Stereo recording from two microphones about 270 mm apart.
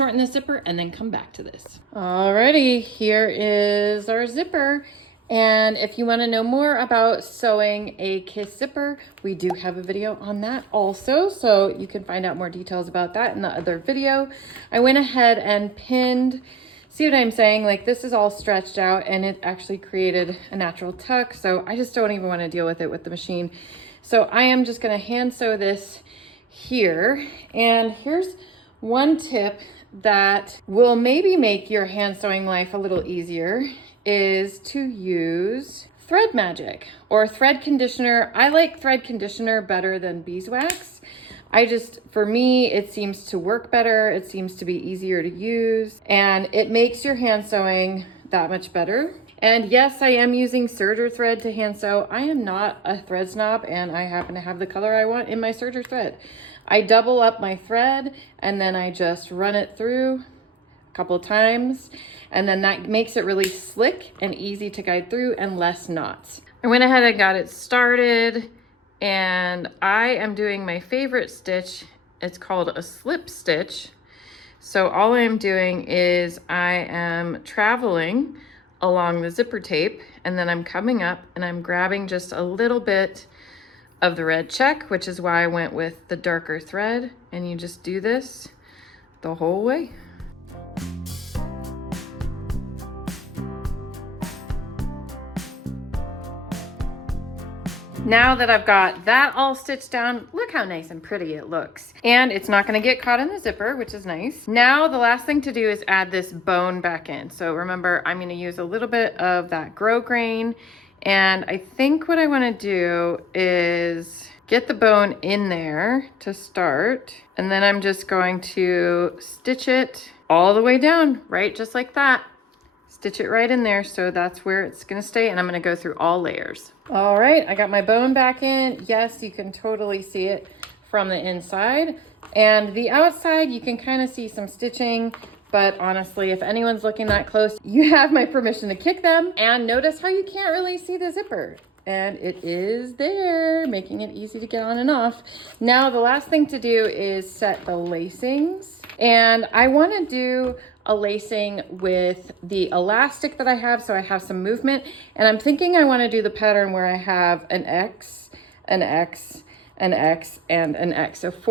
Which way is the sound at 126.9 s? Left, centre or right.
Centre.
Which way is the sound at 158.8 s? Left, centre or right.
Right.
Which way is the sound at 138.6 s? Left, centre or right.
Centre.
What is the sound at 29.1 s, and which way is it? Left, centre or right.
Speech, centre.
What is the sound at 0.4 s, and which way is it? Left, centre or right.
A woman's voice, right.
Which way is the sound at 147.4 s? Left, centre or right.
Centre.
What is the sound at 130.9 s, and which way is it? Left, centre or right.
A woman's voice, centre.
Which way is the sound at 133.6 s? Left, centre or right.
Centre.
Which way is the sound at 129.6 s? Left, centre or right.
Centre.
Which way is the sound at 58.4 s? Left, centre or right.
Centre.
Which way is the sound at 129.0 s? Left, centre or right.
Centre.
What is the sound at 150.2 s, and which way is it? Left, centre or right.
A woman's voice, centre.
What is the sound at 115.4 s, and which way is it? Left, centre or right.
Speech, centre.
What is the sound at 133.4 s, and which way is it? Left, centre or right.
Speech, centre.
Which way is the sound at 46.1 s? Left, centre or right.
Centre.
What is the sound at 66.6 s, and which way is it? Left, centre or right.
A woman's voice, centre.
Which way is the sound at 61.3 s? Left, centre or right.
Centre.